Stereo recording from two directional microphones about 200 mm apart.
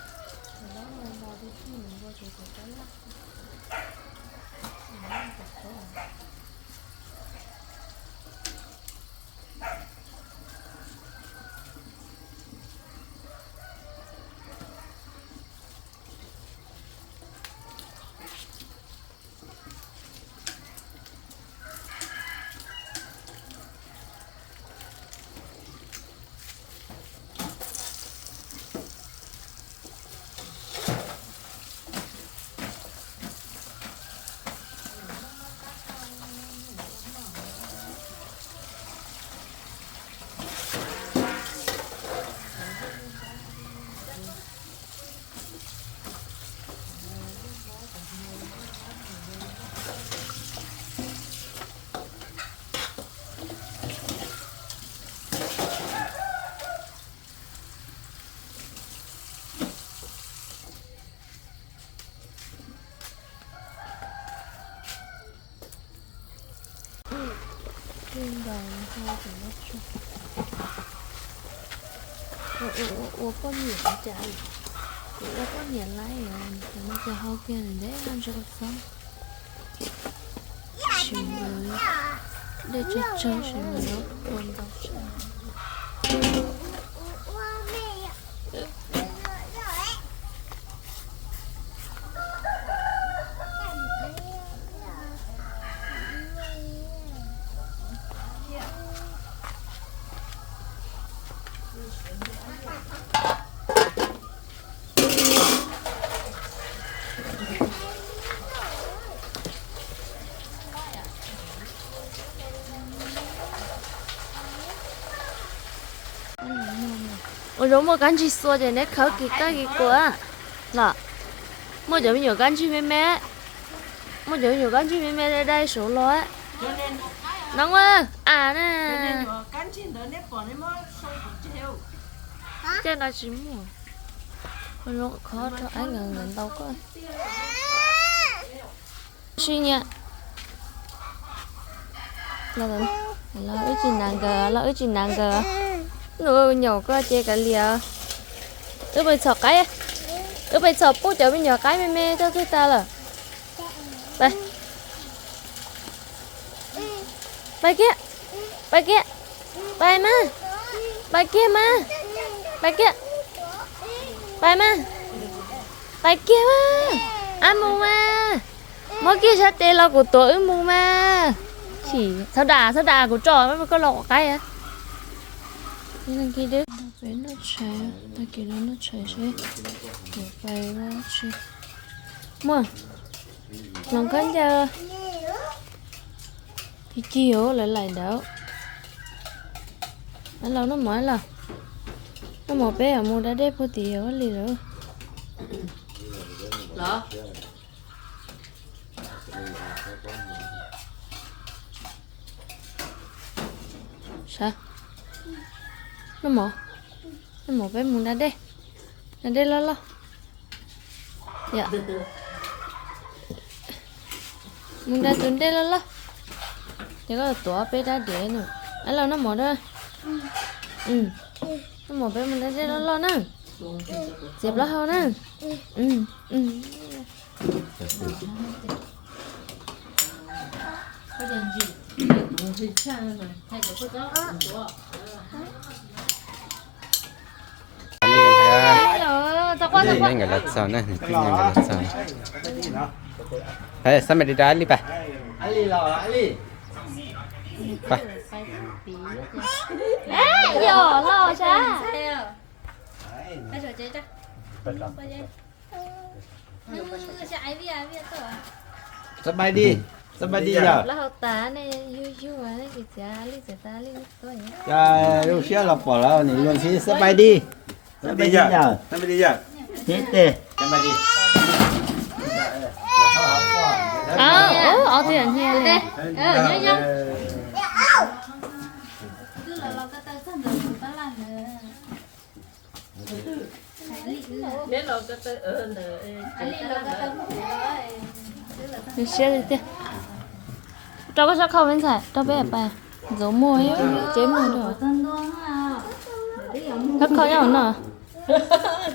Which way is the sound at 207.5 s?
25° left (ahead or behind).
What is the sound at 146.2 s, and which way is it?
Speech, 30° left (ahead or behind).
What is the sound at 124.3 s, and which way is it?
Speech, centre (ahead or behind).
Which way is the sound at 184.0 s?
25° left (ahead or behind).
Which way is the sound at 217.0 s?
20° left (ahead or behind).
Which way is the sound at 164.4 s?
30° left (ahead or behind).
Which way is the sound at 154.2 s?
30° left (ahead or behind).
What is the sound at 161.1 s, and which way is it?
Speech, 20° left (ahead or behind).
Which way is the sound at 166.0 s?
25° left (ahead or behind).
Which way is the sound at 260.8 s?
35° right (ahead or behind).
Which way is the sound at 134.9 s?
10° left (ahead or behind).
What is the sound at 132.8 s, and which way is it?
Speech, 5° right (ahead or behind).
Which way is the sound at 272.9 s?
15° left (ahead or behind).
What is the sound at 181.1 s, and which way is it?
Speech, 15° left (ahead or behind).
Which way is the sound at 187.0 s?
20° left (ahead or behind).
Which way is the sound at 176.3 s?
25° left (ahead or behind).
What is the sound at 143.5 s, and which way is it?
Speech, 20° left (ahead or behind).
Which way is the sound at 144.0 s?
30° left (ahead or behind).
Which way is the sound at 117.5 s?
Centre (ahead or behind).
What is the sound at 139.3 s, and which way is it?
Speech, 40° left (ahead or behind).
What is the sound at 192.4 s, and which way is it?
Speech, 25° left (ahead or behind).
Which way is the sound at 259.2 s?
25° right (ahead or behind).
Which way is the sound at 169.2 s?
15° left (ahead or behind).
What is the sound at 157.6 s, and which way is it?
Speech, 30° left (ahead or behind).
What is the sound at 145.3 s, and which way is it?
A child's voice, 15° left (ahead or behind).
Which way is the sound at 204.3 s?
30° left (ahead or behind).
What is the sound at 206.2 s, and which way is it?
Speech, 30° left (ahead or behind).